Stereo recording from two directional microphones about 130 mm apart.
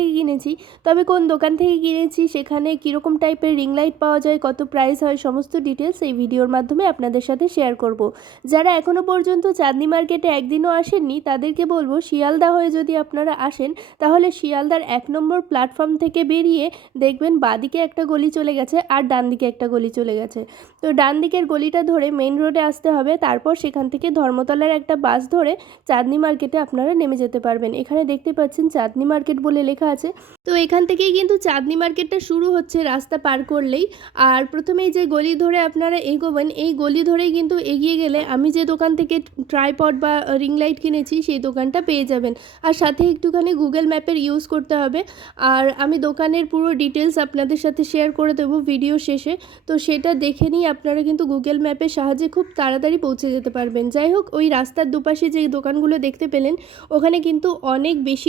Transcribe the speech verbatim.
কিনেছি, তবে কোন দোকান থেকে কিনেছি, সেখানে কীরকম টাইপের রিং লাইট পাওয়া যায়, কত প্রাইস হয়, সমস্ত ডিটেলস এই ভিডিওর মাধ্যমে আপনাদের সাথে শেয়ার করব। যারা এখনও পর্যন্ত চাঁদনী মার্কেটে একদিনও আসেননি তাদেরকে বলবো শিয়ালদা হয়ে যদি আপনারা আসেন তাহলে শিয়ালদার এক নম্বর প্ল্যাটফর্ম থেকে বেরিয়ে দেখবেন বাঁদিকে একটা গলি চলে গেছে আর ডান দিকে একটা গলি চলে গেছে। তো ডান দিকের গলিটা ধরে মেইন রোডে আসতে হবে, তারপর সেখান থেকে ধর্মতলার একটা বাস ধরে চাঁদনী মার্কেটে আপনারা নেমে যেতে পারবেন। এখানে দেখতে পাচ্ছেন চাঁদনী মার্কেট বলে লেখা আছে। তো এখান থেকেই কিন্তু চাঁদনী মার্কেটটা শুরু হচ্ছে রাস্তা পার করলেই। আর প্রথমেই যে গলি ধরে আপনারা এগোবেন এই গলি ধরেই কিন্তু এগিয়ে গেলে আমি যে দোকান থেকে ট্রাইপড বা রিং লাইট কিনেছি সেই দোকানটা পেয়ে যাবেন। আর সাথে একটুখানি গুগল ম্যাপের ইউজ করতে হবে। আর আমি দোকানের পুরো ডিটেলস আপনাদের সাথে শেয়ার করে দেবো ভিডিও শেষে, তো সেটা দেখে নিয়ে আপনারা কিন্তু গুগল ম্যাপের সাহায্যে খুব তাড়াতাড়ি পৌঁছে যেতে পারবেন। যাই হোক, ওই রাস্তার দুপাশে যে দোকানগুলো দেখতে পেলেন ওখানে কিন্তু অনেক বেশি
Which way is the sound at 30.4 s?
50° right (ahead or behind).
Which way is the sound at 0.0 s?
40° right (ahead or behind).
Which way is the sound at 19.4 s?
35° right (ahead or behind).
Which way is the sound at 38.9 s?
55° right (ahead or behind).